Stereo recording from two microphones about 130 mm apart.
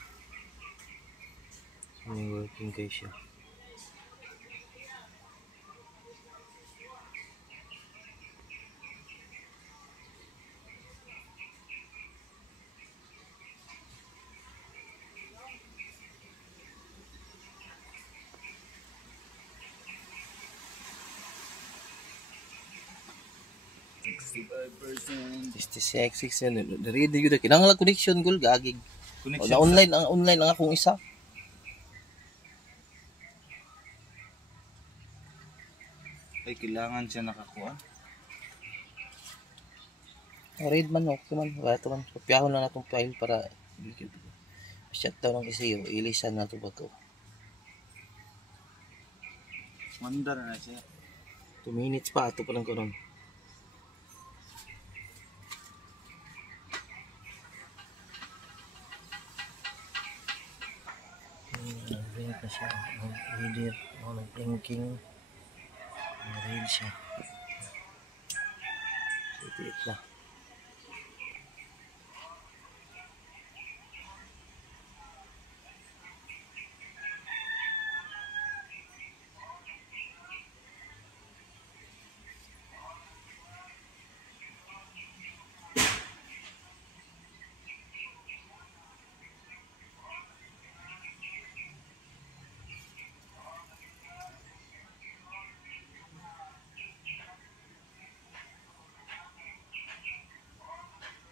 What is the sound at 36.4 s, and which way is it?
Speech, 5° right (ahead or behind).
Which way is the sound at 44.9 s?
30° left (ahead or behind).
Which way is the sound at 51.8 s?
15° left (ahead or behind).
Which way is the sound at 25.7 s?
20° left (ahead or behind).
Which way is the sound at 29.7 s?
25° left (ahead or behind).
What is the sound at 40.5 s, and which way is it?
Speech, 20° left (ahead or behind).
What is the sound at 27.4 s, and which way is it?
Speech, 25° left (ahead or behind).